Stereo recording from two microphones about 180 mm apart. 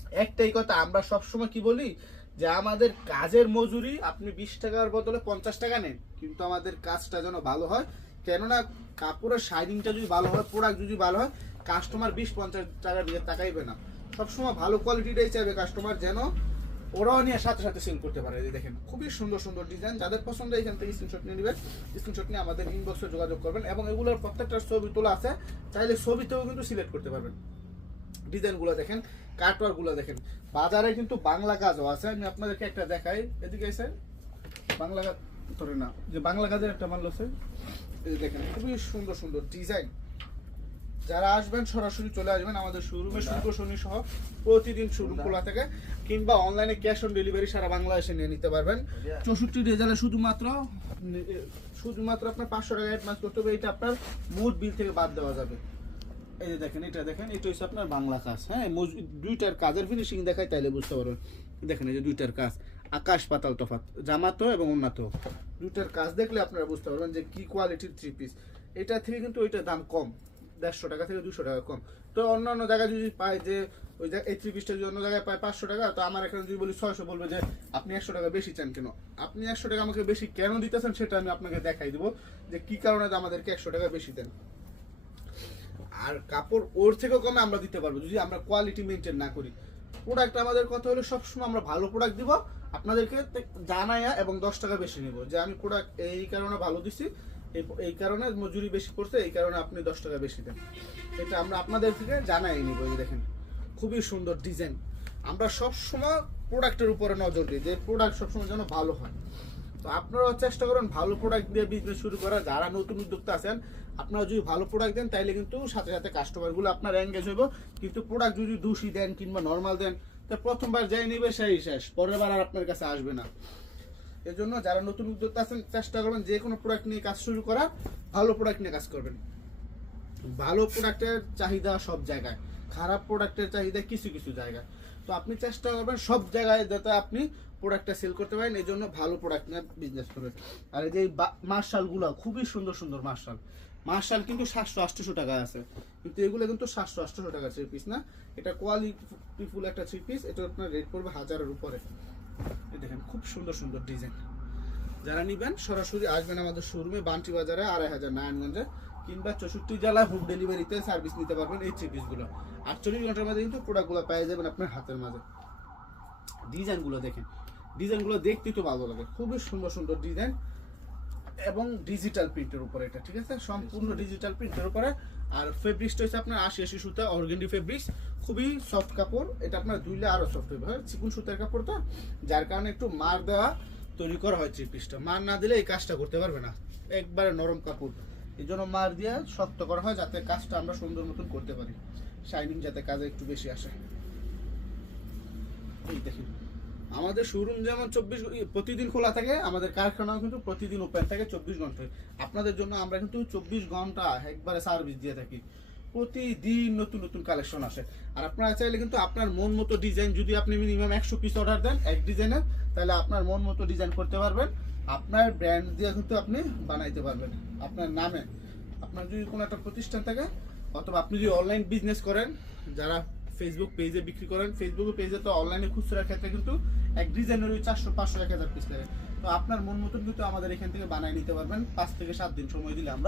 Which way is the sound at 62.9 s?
70° left (ahead or behind).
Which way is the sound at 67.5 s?
5° left (ahead or behind).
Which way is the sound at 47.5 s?
85° left.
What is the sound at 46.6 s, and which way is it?
Speech, 35° left (ahead or behind).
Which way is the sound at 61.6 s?
50° left (ahead or behind).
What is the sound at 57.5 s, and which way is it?
Speech, 30° left (ahead or behind).